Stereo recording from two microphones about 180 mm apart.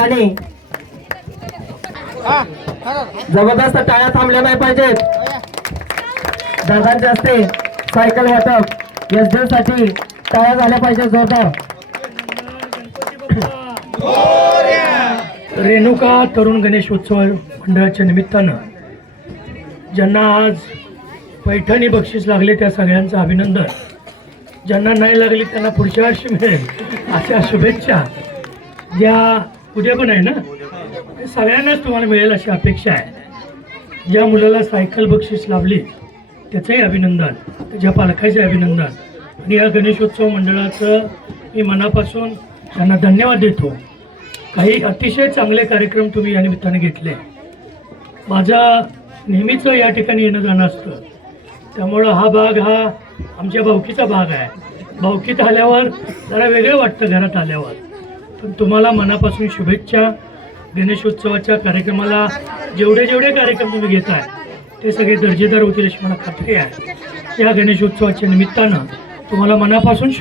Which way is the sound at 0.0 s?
40° left (ahead or behind).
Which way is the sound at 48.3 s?
35° left (ahead or behind).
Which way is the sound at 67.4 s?
35° left (ahead or behind).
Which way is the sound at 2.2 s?
25° right (ahead or behind).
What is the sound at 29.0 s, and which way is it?
A man's voice, 30° left (ahead or behind).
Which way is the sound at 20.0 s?
30° left (ahead or behind).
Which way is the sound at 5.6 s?
40° left (ahead or behind).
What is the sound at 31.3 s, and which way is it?
A man's voice, 35° left (ahead or behind).